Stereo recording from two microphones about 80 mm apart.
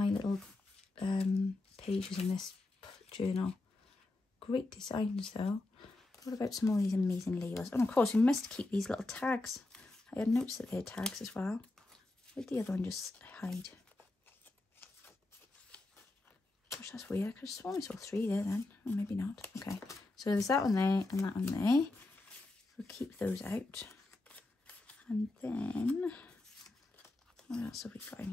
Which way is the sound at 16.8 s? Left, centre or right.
Left.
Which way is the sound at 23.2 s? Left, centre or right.
Left.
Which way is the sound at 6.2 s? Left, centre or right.
Left.